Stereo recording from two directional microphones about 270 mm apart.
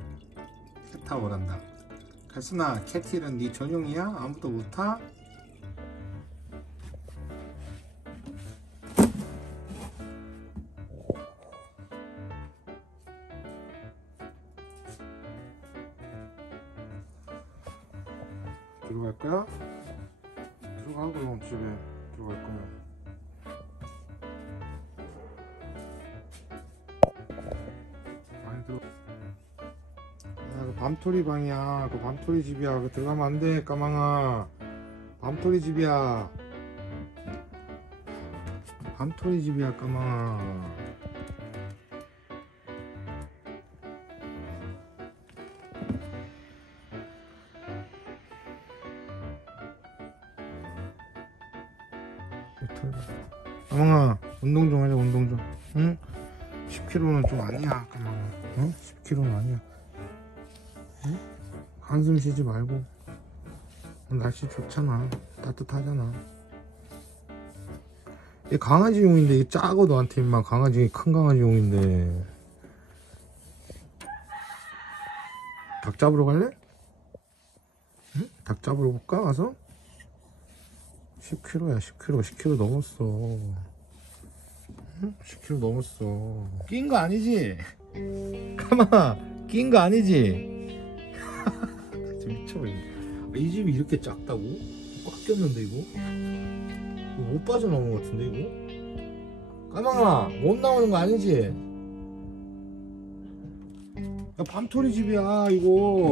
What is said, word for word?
캣 타고 오란다. 갈순아, 캣힐은 네 전용이야? 아무도 못 타? 들어갈 거야? 들어가, 그럼 집에 들어갈 거야. 많이 들어. 야, 그 밤토리 방이야. 그 밤토리 집이야. 그 들어가면 안 돼, 까망아. 밤토리 집이야. 밤토리 집이야, 까망아. 까망아, 운동 좀 하자. 운동 좀. 응? 십 킬로그램는 좀 아니야, 까망아. 응? 십 킬로그램는 아니야. 응? 한숨 쉬지 말고. 날씨 좋잖아. 따뜻하잖아. 얘 강아지용인데, 이게 작아. 너한테 임마. 강아지, 큰 강아지용인데. 닭 잡으러 갈래? 응? 닭 잡으러 볼까? 가서? 십 킬로그램야. 십 킬로그램. 십 킬로그램 넘었어. 응? 십 킬로그램 넘었어. 낀 거 아니지? 가마, 낀 거 아니지? 진짜 미쳐버리네. 이 집이 이렇게 작다고? 꽉 꼈는데 이거? 이거 못 빠져나오는 것 같은데 이거? 까망아, 못 나오는 거 아니지? 야, 밤토리 집이야 이거.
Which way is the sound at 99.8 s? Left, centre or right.
Centre.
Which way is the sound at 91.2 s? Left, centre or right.
Centre.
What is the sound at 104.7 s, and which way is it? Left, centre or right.
Speech, centre.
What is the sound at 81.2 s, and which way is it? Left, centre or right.
Speech, centre.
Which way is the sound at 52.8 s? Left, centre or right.
Centre.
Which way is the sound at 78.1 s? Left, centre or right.
Centre.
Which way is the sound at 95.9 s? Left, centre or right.
Centre.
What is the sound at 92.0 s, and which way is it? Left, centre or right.
Speech, centre.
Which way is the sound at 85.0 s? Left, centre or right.
Centre.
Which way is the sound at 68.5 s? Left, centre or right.
Centre.